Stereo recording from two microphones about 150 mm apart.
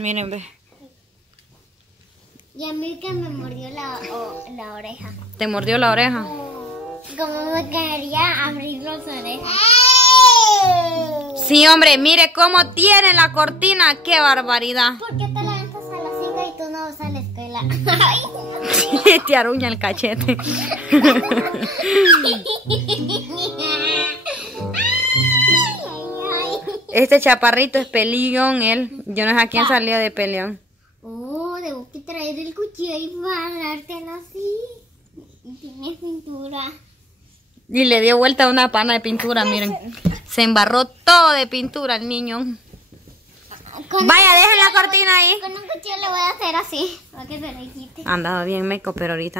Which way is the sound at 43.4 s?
50° right (ahead or behind).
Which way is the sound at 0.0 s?
50° right (ahead or behind).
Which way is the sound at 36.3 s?
45° right (ahead or behind).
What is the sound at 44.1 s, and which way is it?
A woman's voice, 15° right (ahead or behind).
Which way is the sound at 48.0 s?
15° right (ahead or behind).